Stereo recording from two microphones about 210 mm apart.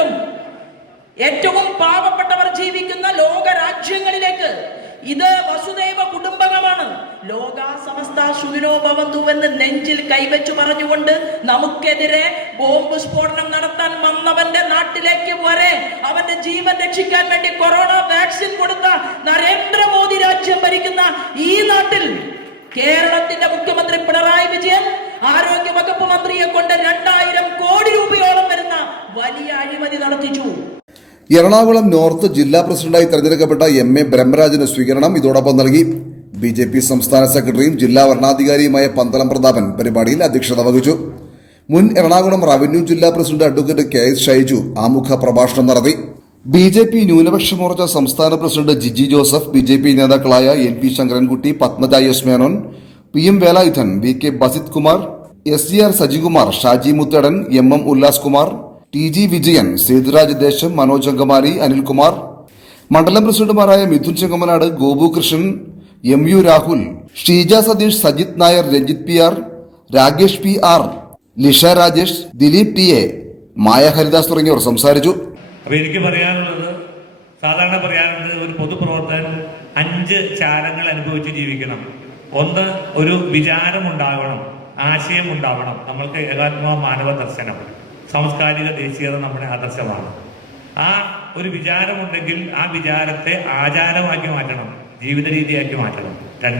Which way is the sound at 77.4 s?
55° right (ahead or behind).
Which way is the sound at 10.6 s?
65° right (ahead or behind).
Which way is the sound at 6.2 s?
45° right (ahead or behind).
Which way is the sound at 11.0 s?
45° right (ahead or behind).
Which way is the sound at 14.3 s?
45° right (ahead or behind).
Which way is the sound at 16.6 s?
45° right (ahead or behind).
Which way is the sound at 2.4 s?
45° right (ahead or behind).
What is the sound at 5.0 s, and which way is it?
Speech, 45° right (ahead or behind).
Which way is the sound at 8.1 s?
45° right (ahead or behind).